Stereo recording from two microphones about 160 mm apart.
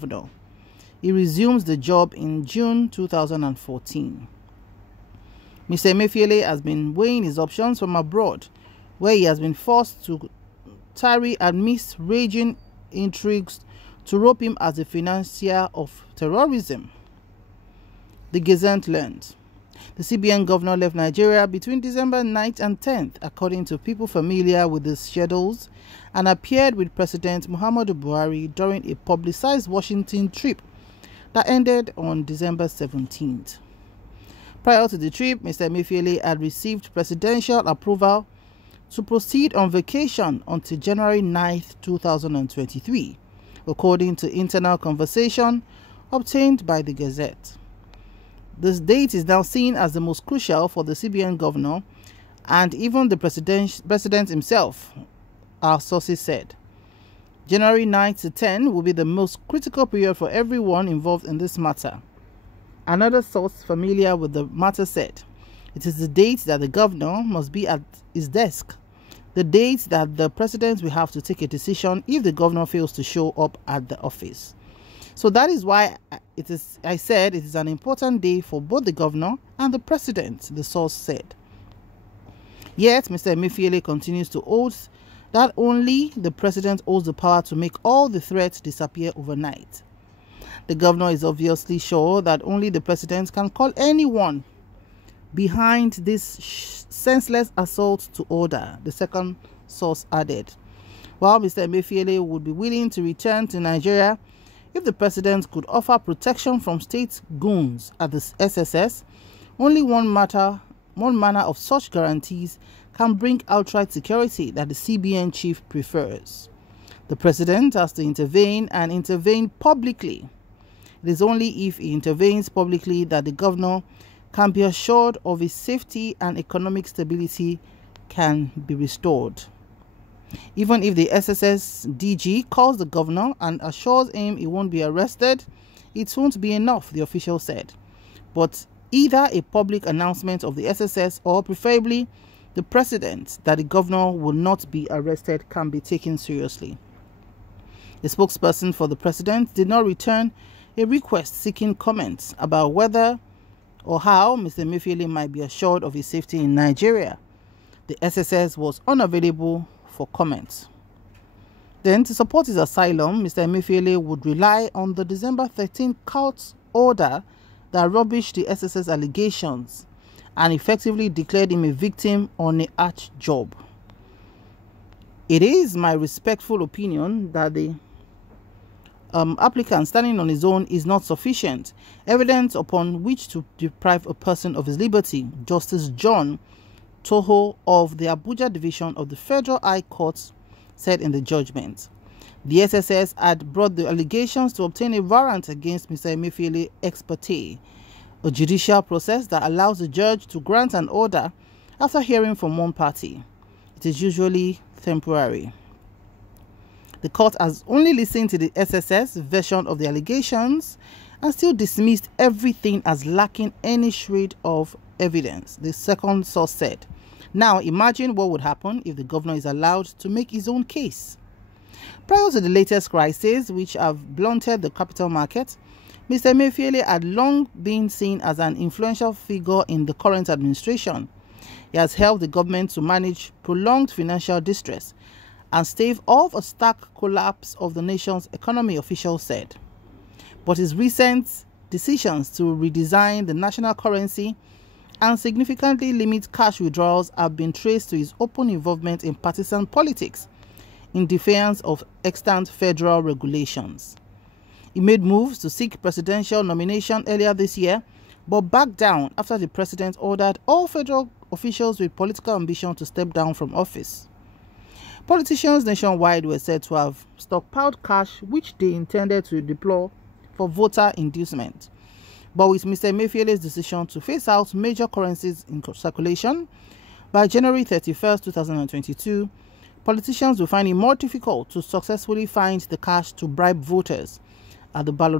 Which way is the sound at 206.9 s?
40° left (ahead or behind).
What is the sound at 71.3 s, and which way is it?
Speech, 35° left (ahead or behind).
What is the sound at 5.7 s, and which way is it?
Speech, 35° left (ahead or behind).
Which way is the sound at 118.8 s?
40° left (ahead or behind).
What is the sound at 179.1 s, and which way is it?
Speech, 35° left (ahead or behind).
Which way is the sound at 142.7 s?
40° left (ahead or behind).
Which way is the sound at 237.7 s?
35° left (ahead or behind).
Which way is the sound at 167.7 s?
30° left (ahead or behind).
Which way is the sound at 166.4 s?
25° left (ahead or behind).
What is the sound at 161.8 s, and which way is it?
Speech, 35° left (ahead or behind).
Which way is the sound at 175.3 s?
40° left (ahead or behind).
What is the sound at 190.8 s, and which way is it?
A man's voice, 40° left (ahead or behind).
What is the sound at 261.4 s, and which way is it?
Speech, 35° left (ahead or behind).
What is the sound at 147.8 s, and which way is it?
Speech, 40° left (ahead or behind).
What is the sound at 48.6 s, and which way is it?
Speech, 40° left (ahead or behind).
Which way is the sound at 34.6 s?
40° left (ahead or behind).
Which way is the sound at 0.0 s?
35° left (ahead or behind).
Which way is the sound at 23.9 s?
35° left (ahead or behind).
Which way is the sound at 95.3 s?
40° left (ahead or behind).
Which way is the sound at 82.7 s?
40° left (ahead or behind).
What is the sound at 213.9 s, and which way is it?
Speech, 35° left (ahead or behind).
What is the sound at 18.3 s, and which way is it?
Speech, 35° left (ahead or behind).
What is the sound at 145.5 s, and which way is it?
Speech, 35° left (ahead or behind).